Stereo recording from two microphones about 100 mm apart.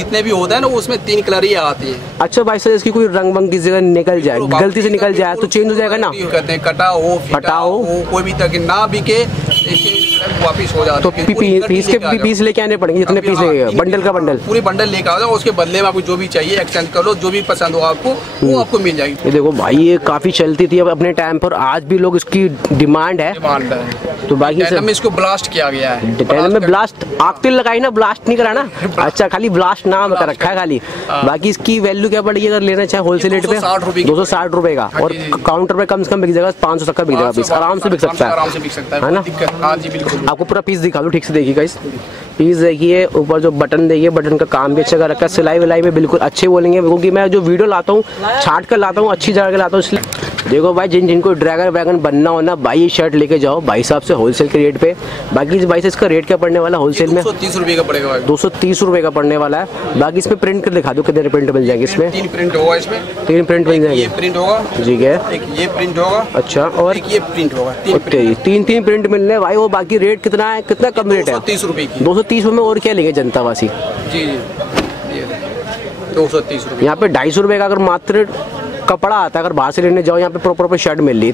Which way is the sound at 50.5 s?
10° left (ahead or behind).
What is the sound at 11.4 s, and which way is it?
A man's voice, 10° left (ahead or behind).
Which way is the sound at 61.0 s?
20° left (ahead or behind).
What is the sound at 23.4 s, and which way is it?
Speech, centre (ahead or behind).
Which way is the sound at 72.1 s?
25° left (ahead or behind).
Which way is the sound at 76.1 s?
Centre (ahead or behind).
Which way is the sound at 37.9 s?
Centre (ahead or behind).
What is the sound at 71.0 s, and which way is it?
Speech, 35° left (ahead or behind).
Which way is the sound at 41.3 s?
Centre (ahead or behind).